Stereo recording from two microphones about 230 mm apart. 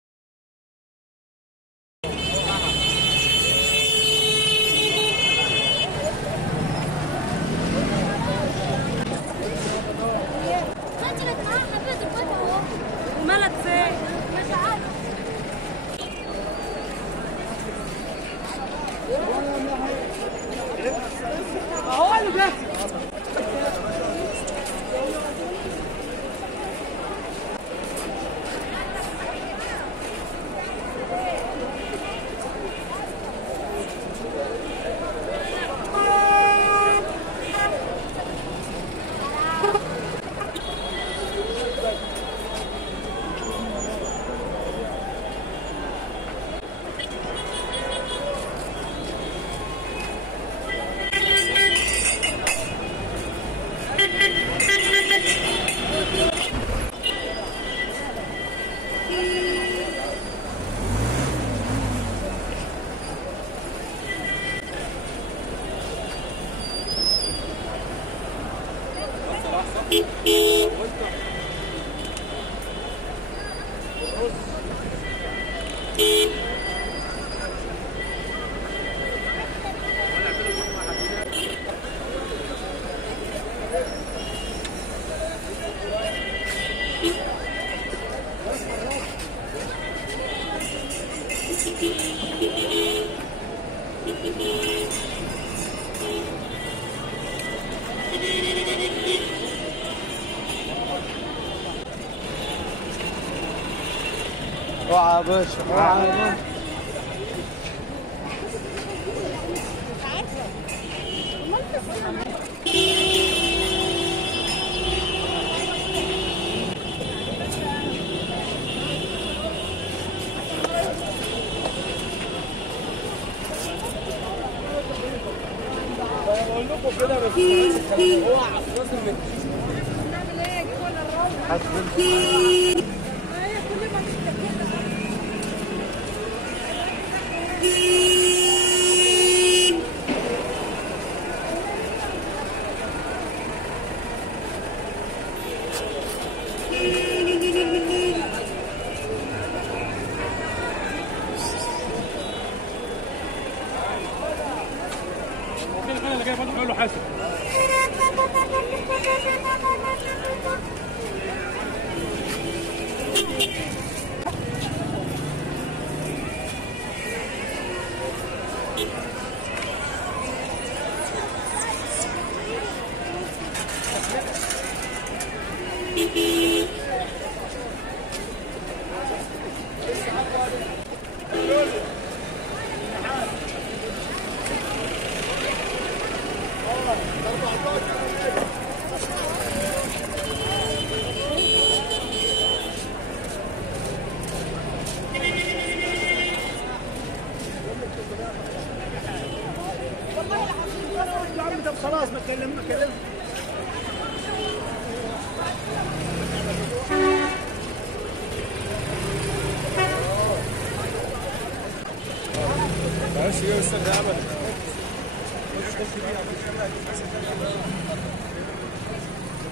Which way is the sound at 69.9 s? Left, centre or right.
Right.